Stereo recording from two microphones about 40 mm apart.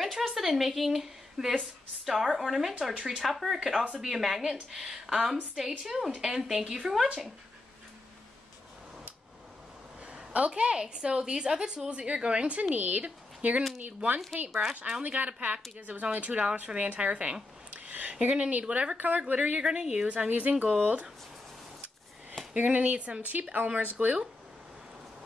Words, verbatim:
I'm interested in making this star ornament or tree topper. It could also be a magnet. Um, stay tuned, and thank you for watching. Okay, so these are the tools that you're going to need. You're going to need one paintbrush. I only got a pack because it was only two dollars for the entire thing. You're going to need whatever color glitter you're going to use. I'm using gold. You're going to need some cheap Elmer's glue.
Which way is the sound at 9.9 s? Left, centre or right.
Right.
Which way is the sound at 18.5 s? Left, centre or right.
Right.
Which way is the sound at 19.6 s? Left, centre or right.
Centre.